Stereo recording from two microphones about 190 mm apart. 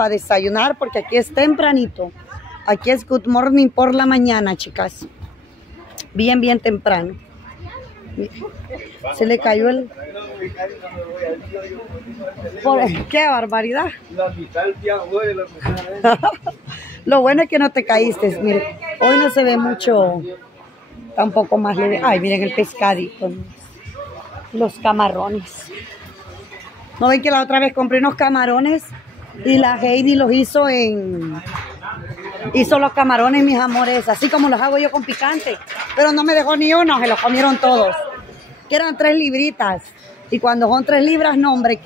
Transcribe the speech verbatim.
para desayunar porque aquí es tempranito. Aquí es good morning por la mañana, chicas. Bien, bien temprano. Se le cayó el... Por... ¡Qué barbaridad! Lo bueno es que no te caíste. Miren, hoy no se ve mucho, tampoco más leve. Ay, miren el pescadito. Los camarones. ¿No ven que la otra vez compré unos camarones? Y la Heidi los hizo en... Hizo los camarones, mis amores, así como los hago yo con picante. Pero no me dejó ni uno, se los comieron todos. Que eran tres libritas. Y cuando son tres libras, no, hombre.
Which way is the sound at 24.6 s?
Centre (ahead or behind).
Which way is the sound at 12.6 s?
25° left (ahead or behind).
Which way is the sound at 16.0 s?
5° left (ahead or behind).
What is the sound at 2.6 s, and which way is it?
Speech, 15° left (ahead or behind).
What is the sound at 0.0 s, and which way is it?
Speech, 15° left (ahead or behind).